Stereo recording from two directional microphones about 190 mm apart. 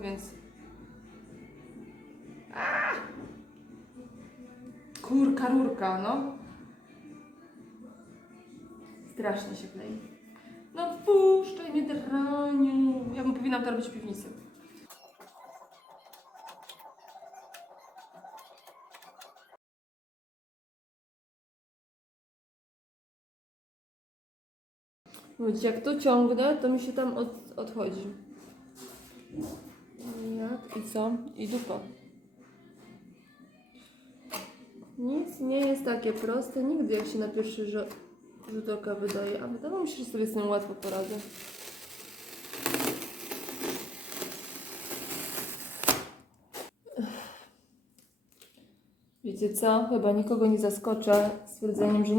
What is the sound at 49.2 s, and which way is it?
A woman's voice, 35° left (ahead or behind).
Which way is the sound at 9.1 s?
5° left (ahead or behind).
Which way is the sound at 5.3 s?
Centre (ahead or behind).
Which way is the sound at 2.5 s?
5° right (ahead or behind).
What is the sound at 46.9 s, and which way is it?
Gasp, 40° left (ahead or behind).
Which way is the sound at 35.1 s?
20° right (ahead or behind).